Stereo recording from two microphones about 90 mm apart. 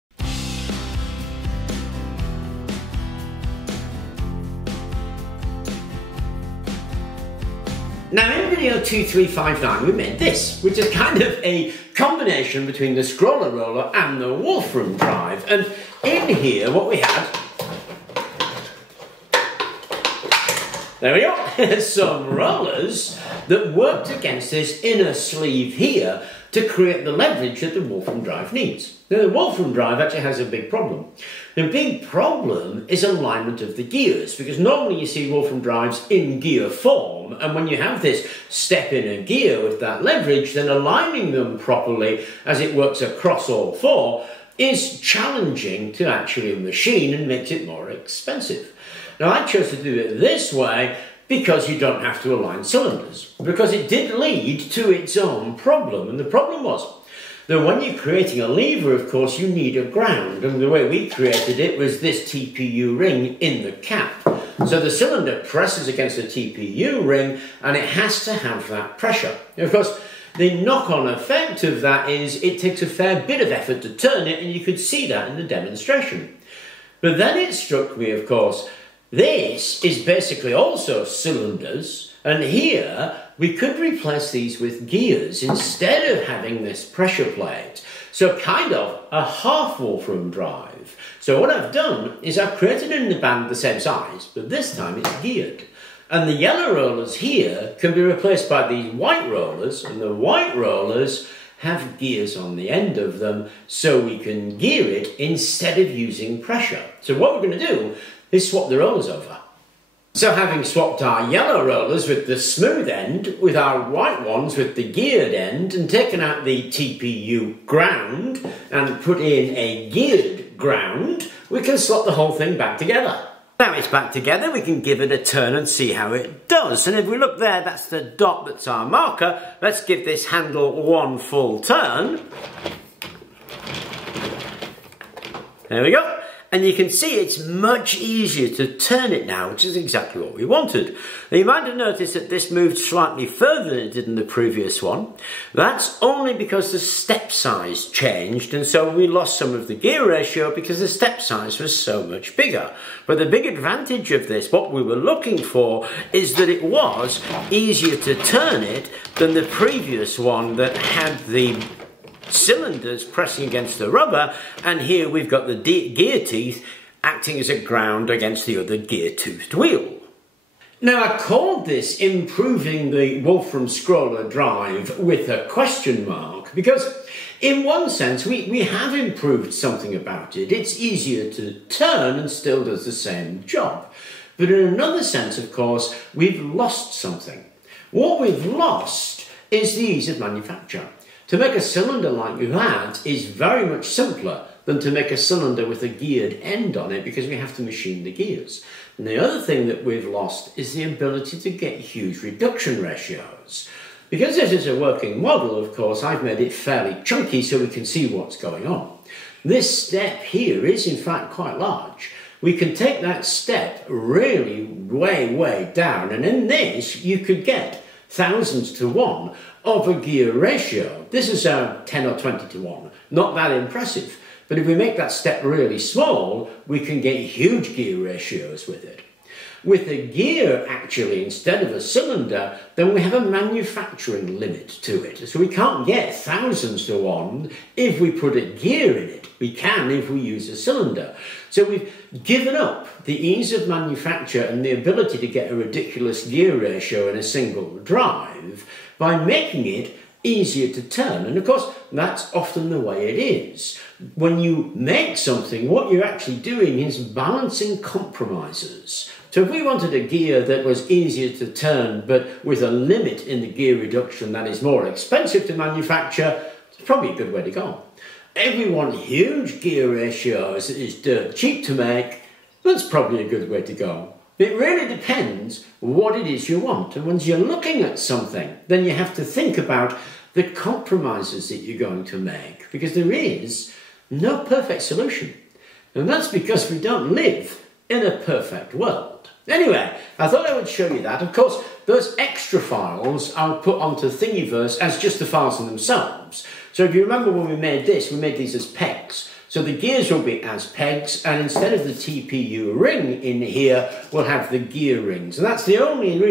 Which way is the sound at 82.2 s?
10° left (ahead or behind).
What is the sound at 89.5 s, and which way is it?
Speech, 15° left (ahead or behind).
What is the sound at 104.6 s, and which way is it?
Speech, 5° left (ahead or behind).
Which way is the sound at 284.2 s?
10° left (ahead or behind).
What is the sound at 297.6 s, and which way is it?
Speech, 10° left (ahead or behind).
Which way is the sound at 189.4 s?
10° left (ahead or behind).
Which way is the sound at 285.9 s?
Centre (ahead or behind).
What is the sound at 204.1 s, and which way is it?
Speech, 10° left (ahead or behind).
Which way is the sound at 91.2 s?
10° left (ahead or behind).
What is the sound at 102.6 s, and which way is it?
Speech, 10° left (ahead or behind).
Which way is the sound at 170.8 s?
5° left (ahead or behind).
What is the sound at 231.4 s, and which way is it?
Speech, 5° left (ahead or behind).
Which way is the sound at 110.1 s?
5° left (ahead or behind).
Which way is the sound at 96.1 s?
5° left (ahead or behind).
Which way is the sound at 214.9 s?
5° left (ahead or behind).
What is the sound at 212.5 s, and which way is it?
Speech, 5° left (ahead or behind).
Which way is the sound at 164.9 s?
20° left (ahead or behind).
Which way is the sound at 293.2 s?
10° left (ahead or behind).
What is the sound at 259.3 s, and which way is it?
Speech, 10° left (ahead or behind).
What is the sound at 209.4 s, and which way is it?
Speech, 5° left (ahead or behind).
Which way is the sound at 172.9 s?
10° left (ahead or behind).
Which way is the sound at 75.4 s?
5° left (ahead or behind).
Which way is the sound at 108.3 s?
5° left (ahead or behind).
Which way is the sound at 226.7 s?
5° left (ahead or behind).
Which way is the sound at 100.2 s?
15° left (ahead or behind).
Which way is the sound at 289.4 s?
5° left (ahead or behind).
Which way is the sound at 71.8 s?
5° left (ahead or behind).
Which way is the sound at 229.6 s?
5° left (ahead or behind).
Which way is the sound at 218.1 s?
10° left (ahead or behind).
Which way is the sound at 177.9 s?
5° left (ahead or behind).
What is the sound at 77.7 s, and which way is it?
Speech, 5° left (ahead or behind).